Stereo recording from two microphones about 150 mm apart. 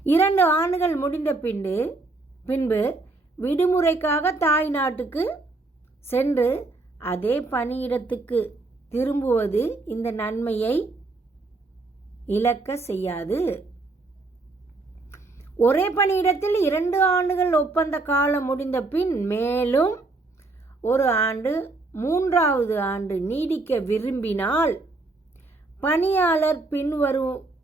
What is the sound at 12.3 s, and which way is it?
A woman's voice, 15° left (ahead or behind).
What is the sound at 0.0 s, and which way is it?
A woman's voice, 15° left (ahead or behind).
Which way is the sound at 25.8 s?
15° left (ahead or behind).